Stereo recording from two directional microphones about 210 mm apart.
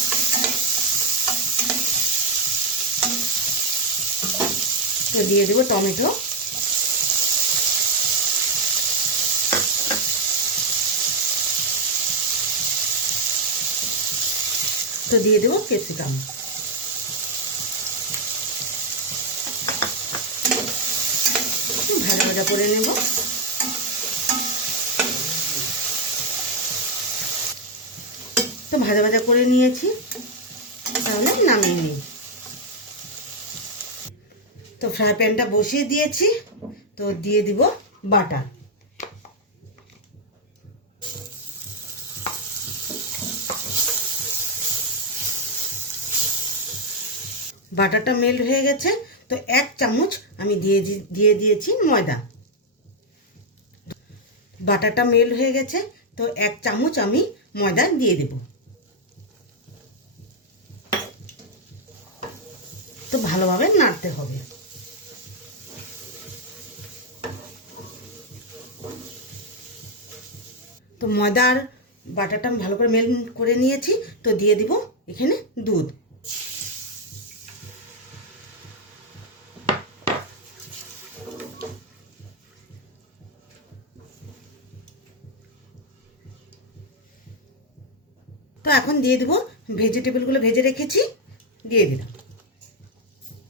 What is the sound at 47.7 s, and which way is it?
Speech, 50° left (ahead or behind).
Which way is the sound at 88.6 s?
45° left (ahead or behind).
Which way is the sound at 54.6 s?
50° left (ahead or behind).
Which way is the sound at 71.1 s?
45° left (ahead or behind).